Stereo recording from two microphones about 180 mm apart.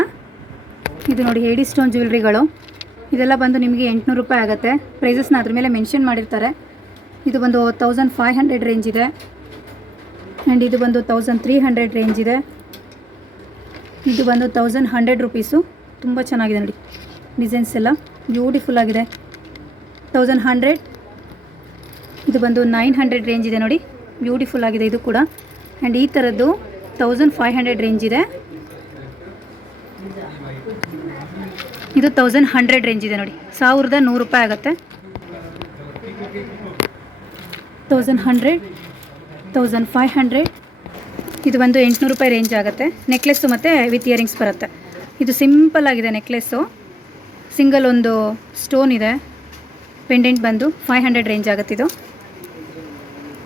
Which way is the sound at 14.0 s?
20° right (ahead or behind).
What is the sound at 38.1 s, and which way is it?
Speech, 10° right (ahead or behind).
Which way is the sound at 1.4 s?
15° right (ahead or behind).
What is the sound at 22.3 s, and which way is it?
Speech, 15° right (ahead or behind).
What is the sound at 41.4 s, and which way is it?
Speech, 10° right (ahead or behind).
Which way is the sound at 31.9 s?
5° right (ahead or behind).